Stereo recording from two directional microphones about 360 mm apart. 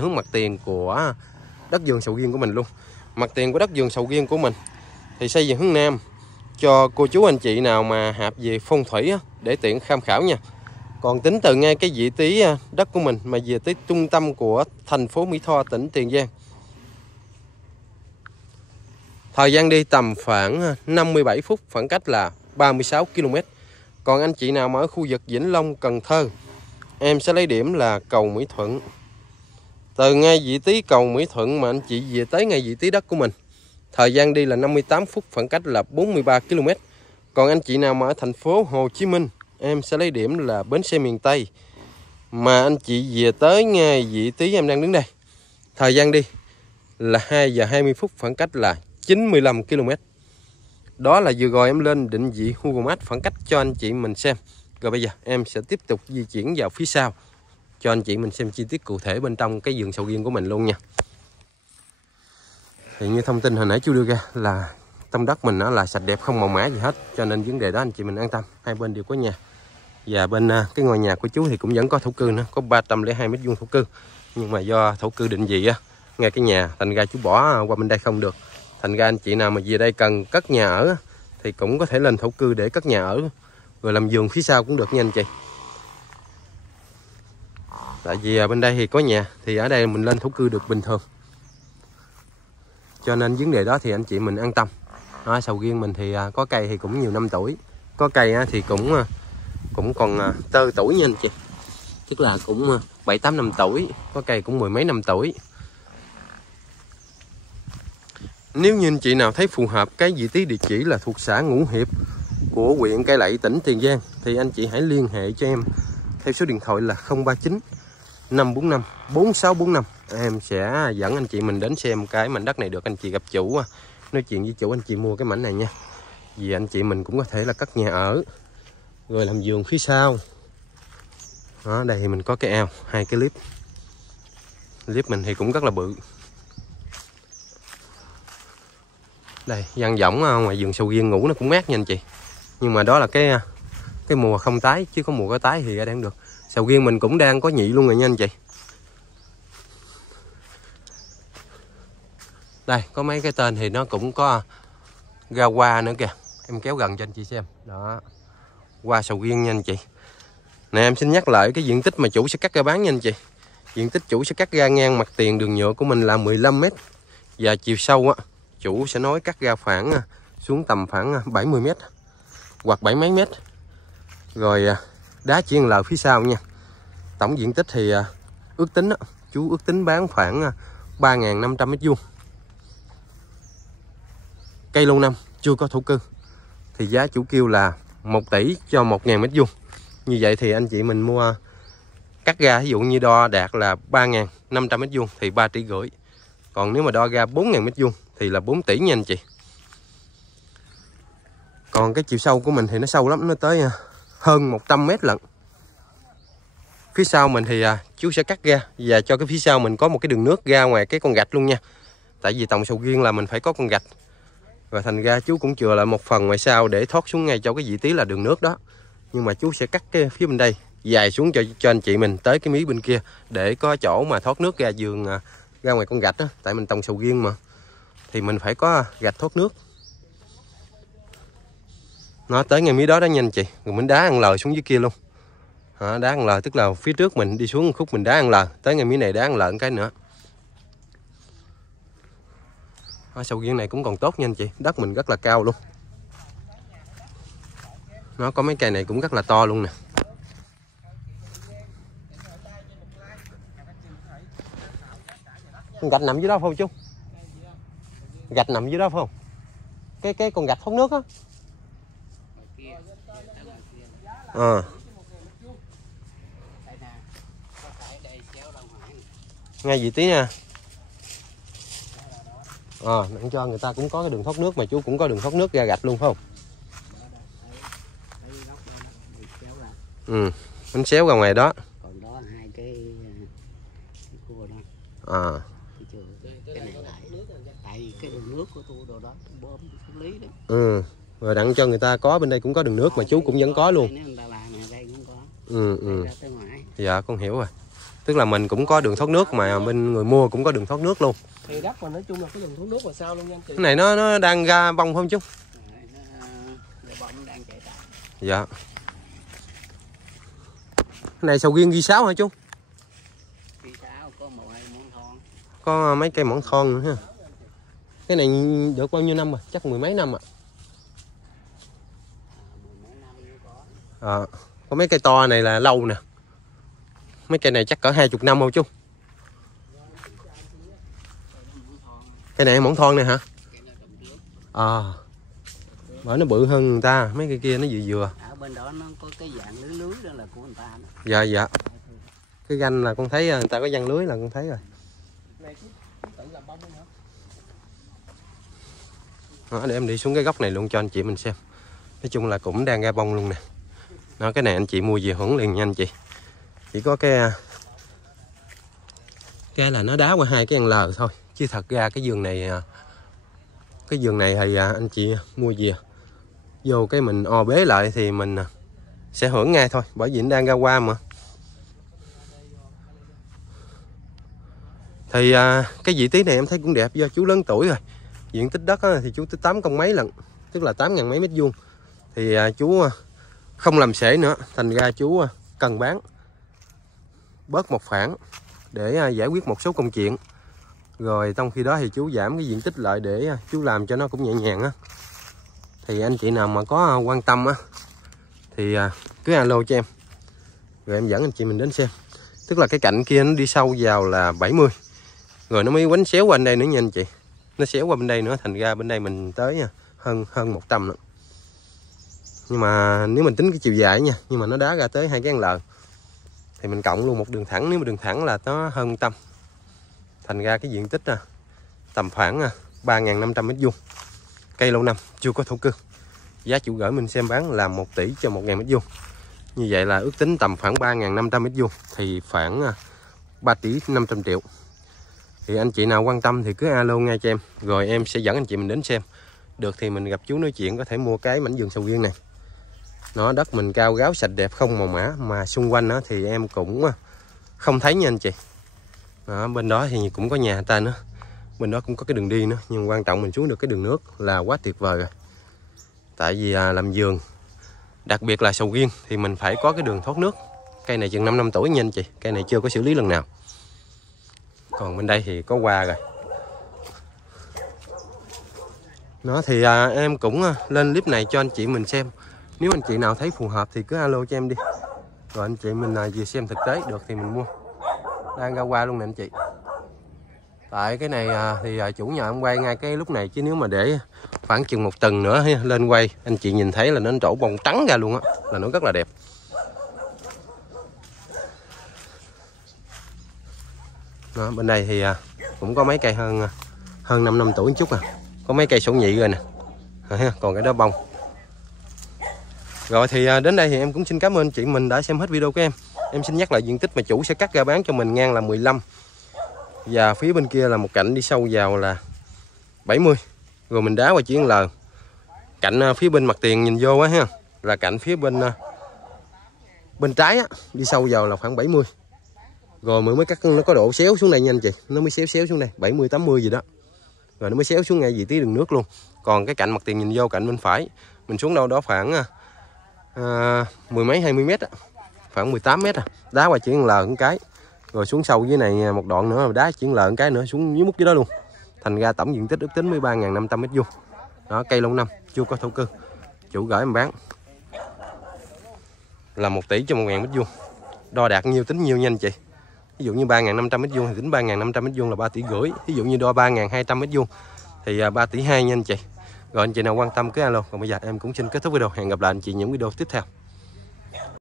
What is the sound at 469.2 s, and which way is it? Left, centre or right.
Speech, centre.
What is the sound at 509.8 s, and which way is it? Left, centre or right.
Speech, centre.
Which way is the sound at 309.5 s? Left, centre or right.
Right.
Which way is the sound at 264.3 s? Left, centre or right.
Centre.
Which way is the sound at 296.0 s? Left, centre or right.
Left.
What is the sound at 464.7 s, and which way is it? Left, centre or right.
Speech, centre.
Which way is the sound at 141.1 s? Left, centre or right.
Centre.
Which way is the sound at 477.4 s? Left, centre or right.
Centre.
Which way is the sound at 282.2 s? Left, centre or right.
Left.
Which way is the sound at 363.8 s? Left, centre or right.
Centre.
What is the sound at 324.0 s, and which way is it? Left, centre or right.
Speech, centre.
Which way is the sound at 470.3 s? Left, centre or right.
Centre.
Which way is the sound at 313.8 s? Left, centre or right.
Right.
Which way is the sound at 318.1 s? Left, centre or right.
Centre.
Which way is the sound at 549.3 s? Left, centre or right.
Centre.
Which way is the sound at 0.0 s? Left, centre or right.
Centre.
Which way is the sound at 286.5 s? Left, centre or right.
Left.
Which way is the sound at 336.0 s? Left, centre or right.
Centre.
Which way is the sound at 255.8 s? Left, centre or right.
Centre.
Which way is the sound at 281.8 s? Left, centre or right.
Left.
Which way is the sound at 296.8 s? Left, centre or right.
Centre.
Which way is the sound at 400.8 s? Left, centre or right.
Centre.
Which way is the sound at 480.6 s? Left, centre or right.
Centre.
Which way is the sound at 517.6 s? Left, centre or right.
Centre.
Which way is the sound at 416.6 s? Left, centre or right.
Centre.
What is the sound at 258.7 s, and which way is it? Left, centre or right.
Speech, centre.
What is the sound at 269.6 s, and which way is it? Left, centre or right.
Speech, centre.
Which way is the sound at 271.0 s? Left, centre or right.
Left.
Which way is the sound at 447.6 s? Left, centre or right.
Centre.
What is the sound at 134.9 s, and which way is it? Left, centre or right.
Speech, centre.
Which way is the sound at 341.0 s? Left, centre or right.
Centre.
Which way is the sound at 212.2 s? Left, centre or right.
Centre.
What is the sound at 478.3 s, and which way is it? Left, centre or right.
Speech, centre.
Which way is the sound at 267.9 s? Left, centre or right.
Centre.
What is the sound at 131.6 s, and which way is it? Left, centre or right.
Speech, centre.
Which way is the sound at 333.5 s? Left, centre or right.
Centre.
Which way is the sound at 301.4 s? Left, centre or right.
Centre.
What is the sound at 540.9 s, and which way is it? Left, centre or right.
A man's voice, centre.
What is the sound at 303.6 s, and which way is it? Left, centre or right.
Speech, centre.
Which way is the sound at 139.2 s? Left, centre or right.
Centre.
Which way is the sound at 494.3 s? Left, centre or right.
Centre.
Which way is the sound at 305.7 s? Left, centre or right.
Right.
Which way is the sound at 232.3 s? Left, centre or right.
Centre.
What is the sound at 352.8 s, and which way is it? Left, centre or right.
Speech, centre.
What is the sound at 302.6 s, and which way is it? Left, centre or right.
Speech, left.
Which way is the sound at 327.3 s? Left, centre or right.
Centre.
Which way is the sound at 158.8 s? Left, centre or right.
Centre.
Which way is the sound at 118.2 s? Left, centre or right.
Centre.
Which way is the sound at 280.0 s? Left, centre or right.
Centre.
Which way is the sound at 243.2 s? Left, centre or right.
Centre.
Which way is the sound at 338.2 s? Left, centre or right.
Centre.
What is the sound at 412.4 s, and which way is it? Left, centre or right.
Speech, centre.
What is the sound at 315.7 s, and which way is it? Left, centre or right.
Speech, centre.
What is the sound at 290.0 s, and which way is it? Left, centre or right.
Speech, left.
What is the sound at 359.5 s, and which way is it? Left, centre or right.
Speech, centre.